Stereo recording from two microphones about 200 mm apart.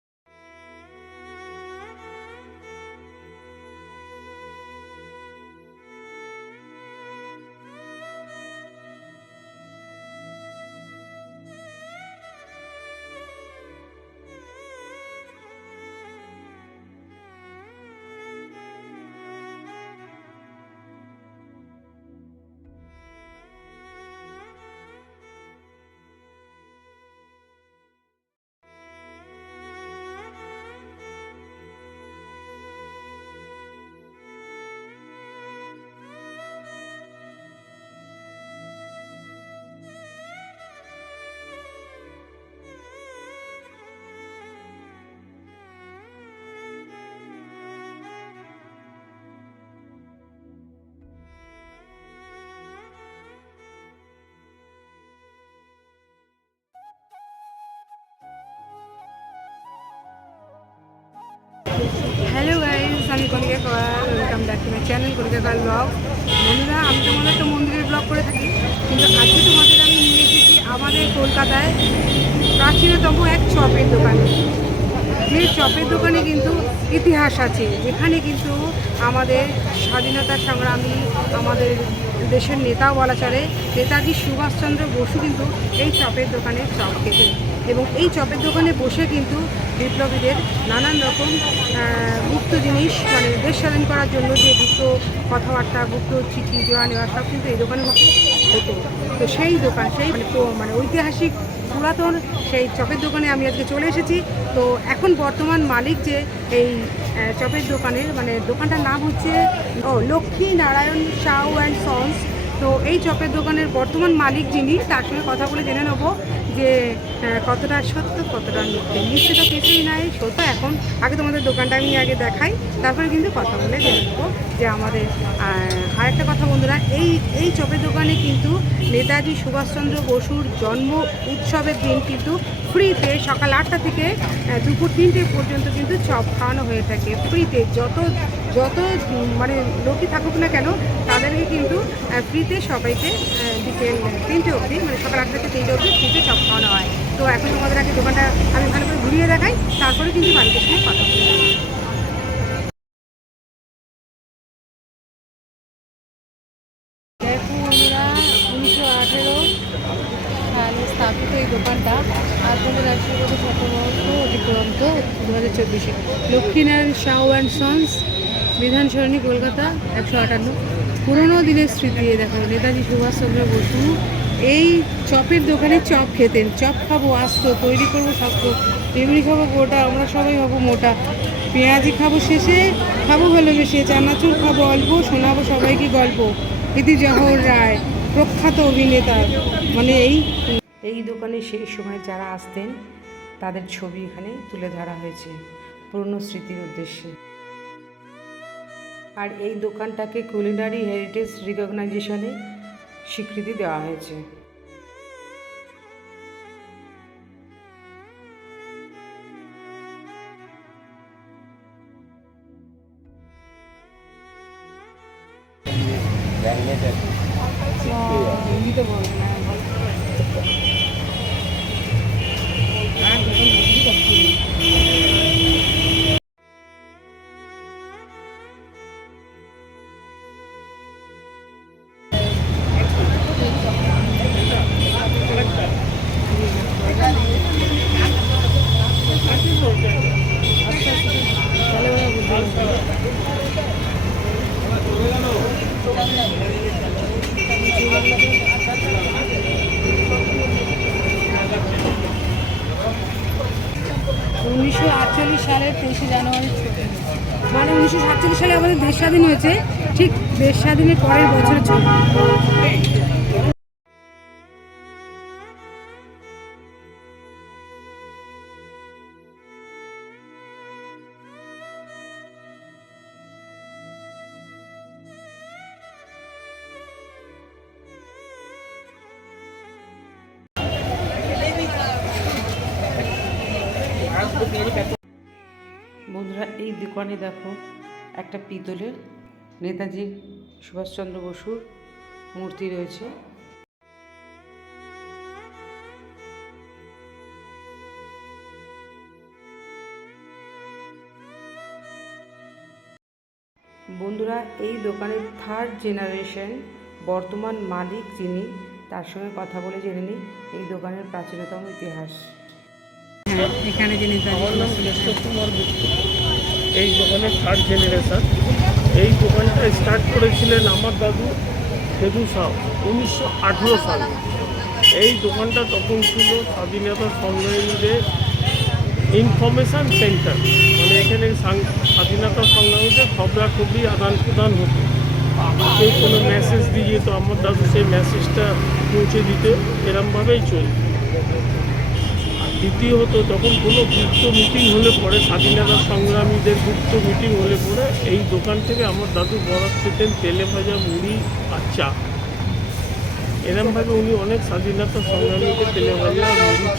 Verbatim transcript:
Hello guys, আমি কণিকা Kayal, welcome back to my channel Kanika Kayal blog. বন্ধুরা, আমি তোমাদের তো মন্দিরের ব্লগ করে থাকি, কিন্তু আজকে তোমাদের আমি নিয়ে এসেছি আমাদের কলকাতায় প্রাচীনতম এক চপের দোকানে। যে চপের দোকানে কিন্তু ইতিহাস আছে, যেখানে কিন্তু আমাদের স্বাধীনতা সংগ্রামী, আমাদের দেশের নেতাও বলা চলে, নেতাজি সুভাষচন্দ্র বসু কিন্তু এই চপের দোকানে চপ খেতেন। এবং এই চপের দোকানে বসে কিন্তু বিপ্লবীদের নানান রকম গুপ্ত জিনিস, মানে দেশ স্বাধীন করার জন্য যে গুপ্ত কথাবার্তা, গুপ্ত চিঠি দেওয়া নেওয়া সব কিন্তু এই দোকানে বসে হতো। তো সেই দোকান, সেই মানে মানে ঐতিহাসিক পুরাতন সেই চপের দোকানে আমি আজকে চলে এসেছি। তো এখন বর্তমান মালিক যে এই চপের দোকানের, মানে দোকানটার নাম হচ্ছে ও লক্ষ্মী নারায়ণ সাউ অ্যান্ড সন্স। তো এই চপের দোকানের বর্তমান মালিক যিনি, তার সঙ্গে কথা বলে জেনে নেবো যে কতটা সত্য কতটা মিথ্যে। মিথ্যে তো কিছুই নাই, সত্য। এখন আগে তোমাদের দোকানটা আমি আগে দেখাই, তারপরে কিন্তু কথা বলে জেনে নেবো যে আমাদের আরেকটা কথা বন্ধুরা, এই এই চপের দোকানে কিন্তু নেতাজি সুভাষচন্দ্র বসুর জন্ম উৎসবের দিন কিন্তু ফ্রিতে সকাল আটটা থেকে দুপুর তিনটে পর্যন্ত কিন্তু চপ খাওয়ানো হয়ে থাকে ফ্রিতে। যত যত মানে লোকই থাকুক না কেন, তাদেরকে কিন্তু ফ্রিতে সবাইকে বিকেল তিনটে অবধি, মানে সকাল আটটা থেকে তিনটে অবধি ফ্রিতে চপ খাওয়ানো হয়। তো এখন তোমাদের আগে দোকানটা আমি ভালো করে ঘুরিয়ে দেখাই, তারপরে কিন্তু বাড়িতে সঙ্গে কথা বলে যাবো। দেখো বন্ধুরা, উনিশশো আঠেরো সালে স্থাপিত এই দোকানটা আর তোমাদের রাষ্ট্রপতি শতবর্ষ অতিক্রান্ত দু হাজার চব্বিশে লক্ষ্মীনারায়ণ সাউ অ্যান্ড সন্স, বিধান সরণি, কলকাতা একশো আটান্ন। পুরোনো দিনের স্মৃতি। দেখো নেতাজি সুভাষচন্দ্র বসু এই চপের দোকানে চপ খেতেন। চপ খাবো আস্ত, তৈরি করবো স্বাস্থ্য, বেগুনি খাবো গোটা, আমরা সবাই হবো মোটা, পেঁয়াজি খাবো শেষে, খাবো ভালোবেসে, চানাচুর খাবো অল্প, শোনাবো সবাইকে গল্প। ইতি জওহর রায়, প্রখ্যাত অভিনেতা। মানে এই এই দোকানে সেই সময় যারা আসতেন তাদের ছবি এখানে তুলে ধরা হয়েছে পুরনো স্মৃতির উদ্দেশ্যে। আর এই দোকানটাকে কুলিনারি হেরিটেজ রিকগনাইজেশনে স্বীকৃতি দেওয়া হয়েছে। উনিশশো আটচল্লিশ সালের তেইশে জানুয়ারি মানে উনিশশো সাতচল্লিশ সালে আমাদের দেশ স্বাধীন হয়েছে, ঠিক দেশ স্বাধীনের পরের বছরের ছবি। বন্ধুরা, এই দোকানে দেখো একটা পিতলের নেতাজি সুভাষচন্দ্র বসুর মূর্তি রয়েছে। বন্ধুরা, এই দোকানের থার্ড জেনারেশন বর্তমান মালিক যিনি, তার সঙ্গে কথা বলে জেনে নিই এই দোকানের প্রাচীনতম ইতিহাস। হ্যাঁ, এখানে যে আমার নাম কেশব কুমার গুপ্ত, এই দোকানের থার্ড জেনারেশন। এই দোকানটা স্টার্ট করেছিলেন আমার দাদু ফেদু সাহ উনিশশো আঠেরো সালে। এই দোকানটা তখন ছিল স্বাধীনতা সংগ্রামীদের ইনফরমেশান সেন্টার, মানে এখানে স্বাধীনতা সংগ্রামীদের খবরাখবরি আদান প্রদান হতো। কেউ কোনো মেসেজ দিয়ে যেত, আমার দাদু সেই মেসেজটা পৌঁছে দিতে, এরমভাবেই চলত। দ্বিতীয়ত, যখন কোনো গুপ্ত মিটিং হলে পরে, স্বাধীনতা সংগ্রামীদের গুপ্ত মিটিং হলে পরে এই দোকান থেকে আমার দাদু বরাত পেতেন তেলে ভাজা মুড়ি আর চা। এরমভাবে উনি অনেক স্বাধীনতা সংগ্রামীকে তেলে ভাজা মুড়ি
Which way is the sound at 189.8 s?
35° right (ahead or behind).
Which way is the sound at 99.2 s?
5° left (ahead or behind).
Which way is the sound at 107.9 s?
10° left (ahead or behind).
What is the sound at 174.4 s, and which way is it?
Speech, 45° right (ahead or behind).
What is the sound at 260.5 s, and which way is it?
Speech, 45° left (ahead or behind).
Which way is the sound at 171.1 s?
45° right (ahead or behind).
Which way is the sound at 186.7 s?
40° right (ahead or behind).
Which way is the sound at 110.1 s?
20° left (ahead or behind).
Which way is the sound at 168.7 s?
45° right (ahead or behind).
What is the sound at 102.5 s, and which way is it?
Speech, centre (ahead or behind).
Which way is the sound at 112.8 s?
5° left (ahead or behind).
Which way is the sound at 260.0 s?
45° left (ahead or behind).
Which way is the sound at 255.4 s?
30° left (ahead or behind).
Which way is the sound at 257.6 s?
35° left (ahead or behind).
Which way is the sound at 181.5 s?
40° right (ahead or behind).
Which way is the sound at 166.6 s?
40° right (ahead or behind).